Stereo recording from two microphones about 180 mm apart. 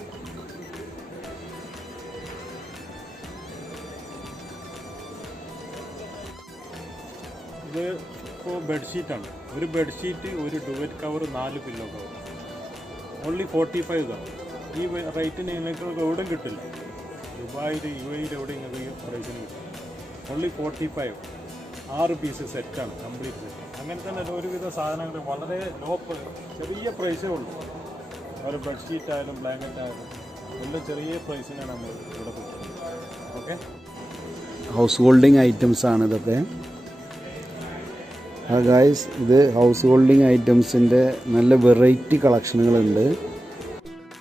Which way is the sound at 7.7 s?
Centre (ahead or behind).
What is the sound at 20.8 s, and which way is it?
Speech, 15° right (ahead or behind).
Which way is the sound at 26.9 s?
20° right (ahead or behind).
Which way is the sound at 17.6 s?
10° right (ahead or behind).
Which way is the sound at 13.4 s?
15° right (ahead or behind).